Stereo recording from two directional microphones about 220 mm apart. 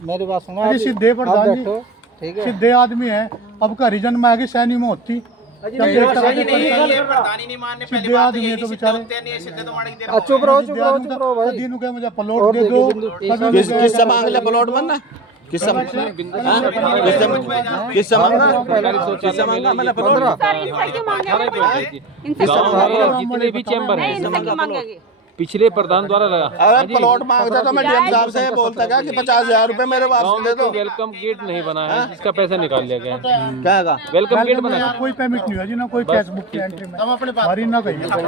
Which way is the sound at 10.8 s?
20° left (ahead or behind).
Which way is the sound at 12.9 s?
20° right (ahead or behind).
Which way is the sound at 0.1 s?
15° right (ahead or behind).